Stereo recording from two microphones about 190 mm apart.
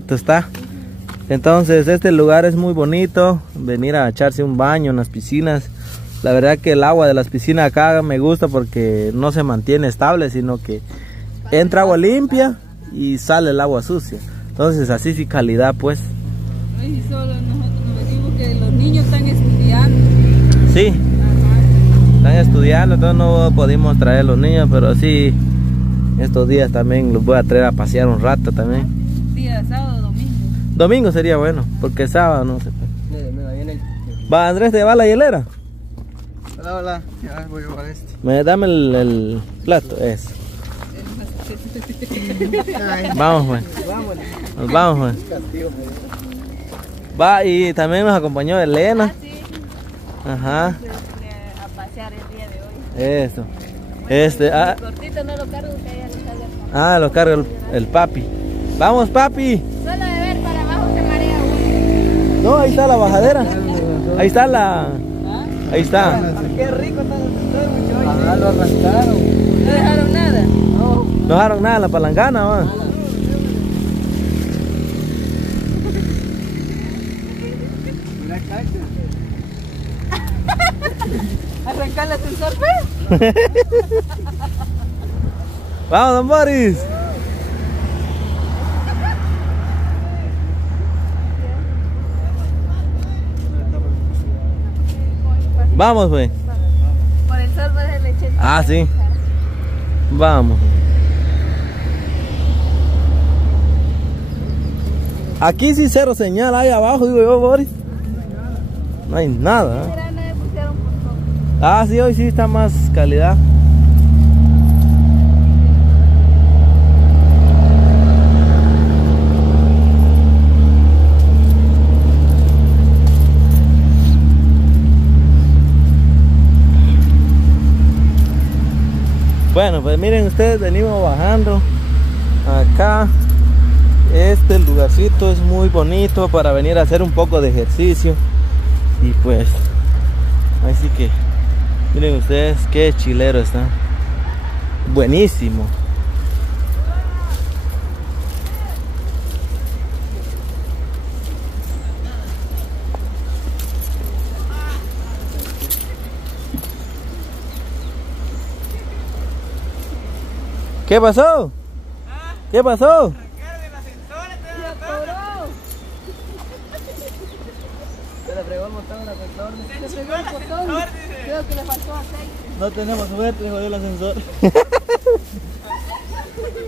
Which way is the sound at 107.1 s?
10° right (ahead or behind).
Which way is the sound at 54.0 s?
Centre (ahead or behind).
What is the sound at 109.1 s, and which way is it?
Speech, 15° right (ahead or behind).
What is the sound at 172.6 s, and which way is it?
Speech, 30° right (ahead or behind).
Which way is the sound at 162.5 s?
10° right (ahead or behind).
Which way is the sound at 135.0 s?
25° right (ahead or behind).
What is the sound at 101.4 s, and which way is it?
Vehicle, 55° left (ahead or behind).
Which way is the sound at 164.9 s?
Centre (ahead or behind).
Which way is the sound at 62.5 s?
20° right (ahead or behind).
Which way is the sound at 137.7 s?
25° right (ahead or behind).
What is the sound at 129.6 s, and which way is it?
Speech, 5° right (ahead or behind).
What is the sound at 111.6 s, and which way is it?
Speech, 5° left (ahead or behind).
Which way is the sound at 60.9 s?
55° left (ahead or behind).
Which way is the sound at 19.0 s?
40° left (ahead or behind).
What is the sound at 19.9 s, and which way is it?
Vehicle, 50° left (ahead or behind).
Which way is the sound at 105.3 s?
20° right (ahead or behind).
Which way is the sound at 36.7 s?
5° right (ahead or behind).